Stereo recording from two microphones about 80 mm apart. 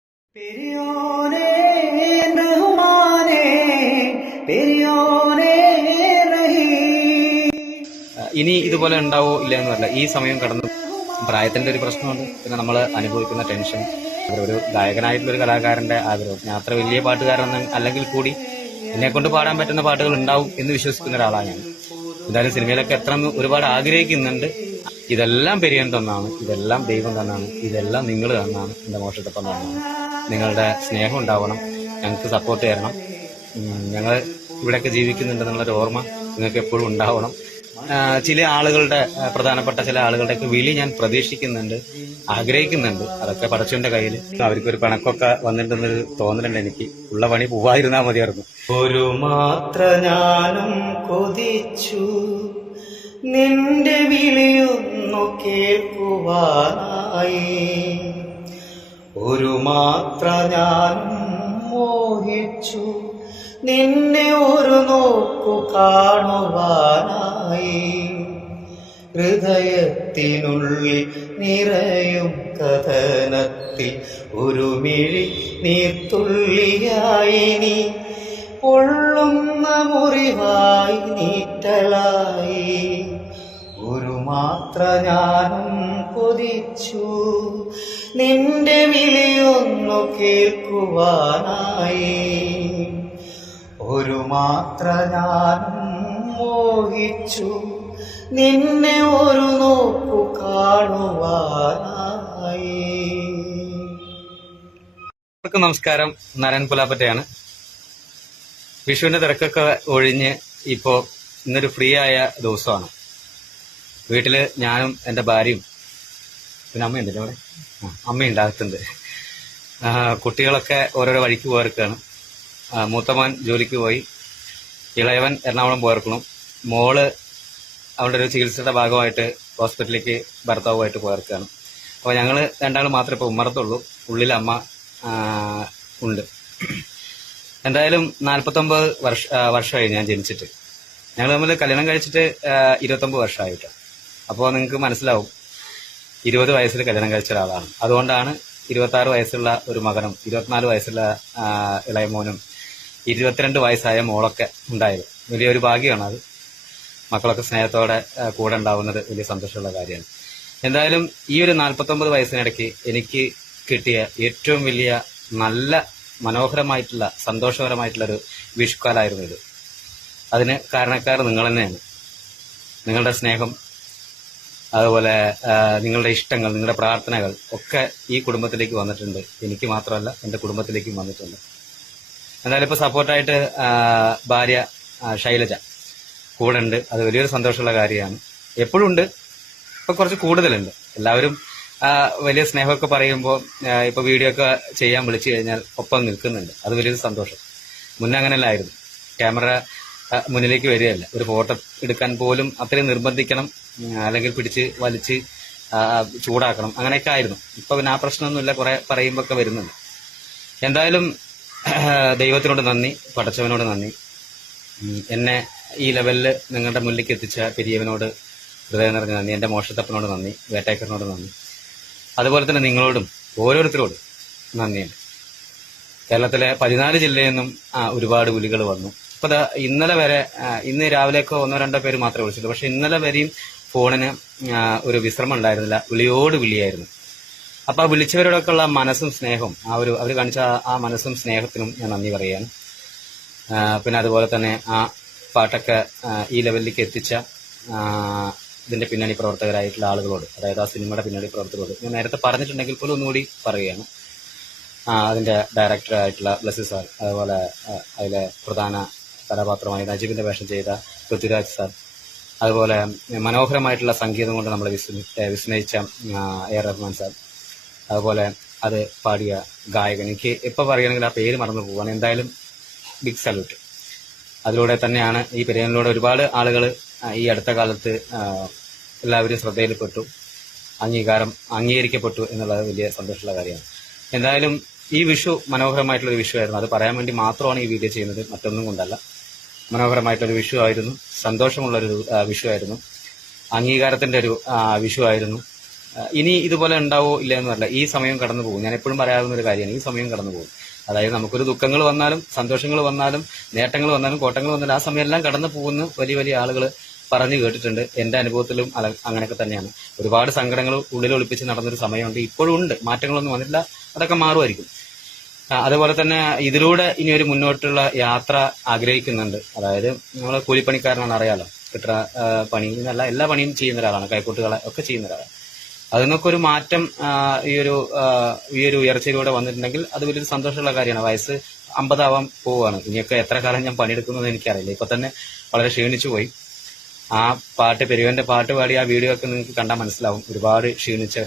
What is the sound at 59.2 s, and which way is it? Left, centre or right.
Speech, centre.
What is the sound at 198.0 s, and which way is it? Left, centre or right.
Speech, centre.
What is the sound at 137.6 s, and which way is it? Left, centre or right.
Speech, centre.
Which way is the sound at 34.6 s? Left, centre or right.
Centre.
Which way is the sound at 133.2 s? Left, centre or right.
Centre.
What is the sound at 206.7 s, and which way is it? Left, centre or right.
Speech, centre.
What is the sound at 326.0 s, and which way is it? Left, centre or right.
A man's voice, centre.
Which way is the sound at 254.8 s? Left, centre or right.
Centre.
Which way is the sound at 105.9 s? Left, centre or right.
Centre.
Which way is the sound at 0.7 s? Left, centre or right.
Left.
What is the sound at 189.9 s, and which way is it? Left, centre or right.
Speech, centre.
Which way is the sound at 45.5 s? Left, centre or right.
Centre.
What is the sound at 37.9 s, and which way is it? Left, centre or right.
Speech, centre.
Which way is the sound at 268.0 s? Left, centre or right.
Centre.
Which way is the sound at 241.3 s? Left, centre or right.
Centre.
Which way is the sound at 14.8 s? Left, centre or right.
Centre.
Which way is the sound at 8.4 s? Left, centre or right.
Centre.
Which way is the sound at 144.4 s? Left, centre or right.
Centre.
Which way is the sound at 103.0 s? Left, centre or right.
Centre.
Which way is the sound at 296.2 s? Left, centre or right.
Centre.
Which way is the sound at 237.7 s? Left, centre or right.
Centre.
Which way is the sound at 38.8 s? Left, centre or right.
Centre.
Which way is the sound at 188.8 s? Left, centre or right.
Centre.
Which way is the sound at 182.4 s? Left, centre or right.
Centre.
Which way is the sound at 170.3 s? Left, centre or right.
Centre.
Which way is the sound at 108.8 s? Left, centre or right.
Centre.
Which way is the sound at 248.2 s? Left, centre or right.
Centre.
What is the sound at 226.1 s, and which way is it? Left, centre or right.
Speech, centre.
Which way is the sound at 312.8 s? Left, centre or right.
Centre.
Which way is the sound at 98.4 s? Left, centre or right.
Centre.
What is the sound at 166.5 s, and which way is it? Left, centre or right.
Speech, centre.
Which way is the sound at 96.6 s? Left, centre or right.
Centre.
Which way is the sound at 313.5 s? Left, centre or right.
Centre.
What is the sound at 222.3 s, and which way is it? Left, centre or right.
Speech, centre.